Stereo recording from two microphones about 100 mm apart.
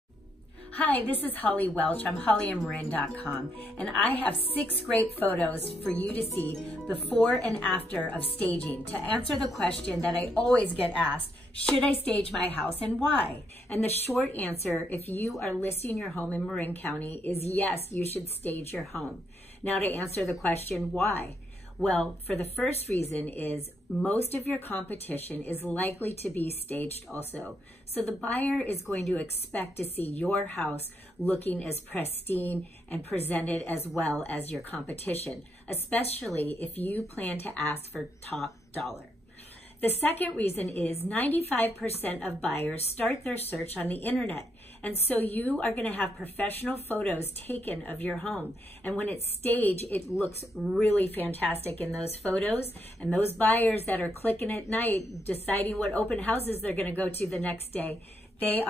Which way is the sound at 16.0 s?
15° left (ahead or behind).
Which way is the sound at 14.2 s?
20° left (ahead or behind).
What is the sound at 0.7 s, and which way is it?
Speech, 15° left (ahead or behind).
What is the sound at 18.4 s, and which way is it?
A woman's voice, 20° left (ahead or behind).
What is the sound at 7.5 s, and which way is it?
Speech, 15° left (ahead or behind).